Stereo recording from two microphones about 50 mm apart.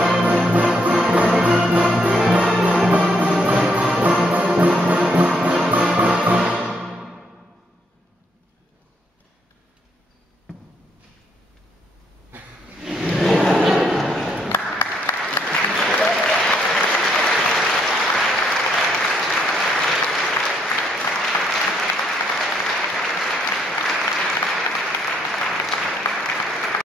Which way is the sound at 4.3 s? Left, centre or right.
Right.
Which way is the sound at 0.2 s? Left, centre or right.
Right.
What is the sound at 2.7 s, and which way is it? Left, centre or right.
Music, centre.